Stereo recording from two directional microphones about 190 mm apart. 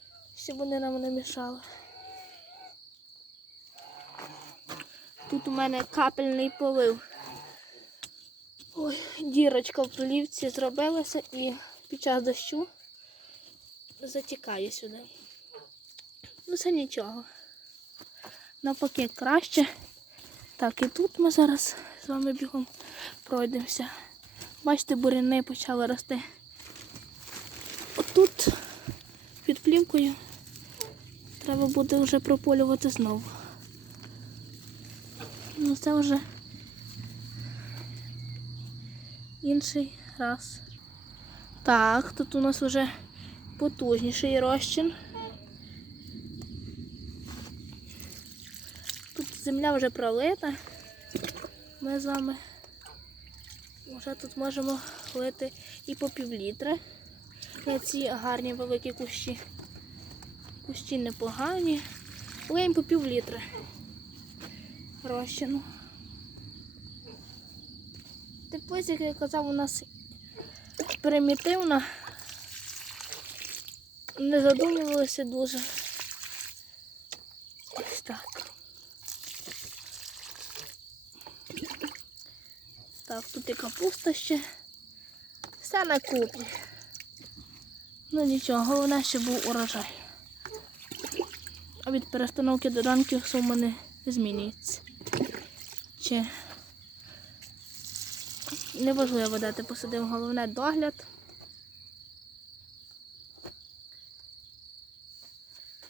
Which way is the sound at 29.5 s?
40° right (ahead or behind).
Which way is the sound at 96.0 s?
15° right (ahead or behind).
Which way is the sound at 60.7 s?
5° right (ahead or behind).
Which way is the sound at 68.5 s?
25° right (ahead or behind).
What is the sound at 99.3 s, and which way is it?
Cricket, centre (ahead or behind).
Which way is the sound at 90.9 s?
50° right (ahead or behind).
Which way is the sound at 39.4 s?
Centre (ahead or behind).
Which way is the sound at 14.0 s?
35° left (ahead or behind).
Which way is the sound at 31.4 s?
45° right (ahead or behind).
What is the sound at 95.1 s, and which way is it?
Water, 50° right (ahead or behind).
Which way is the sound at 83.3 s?
10° left (ahead or behind).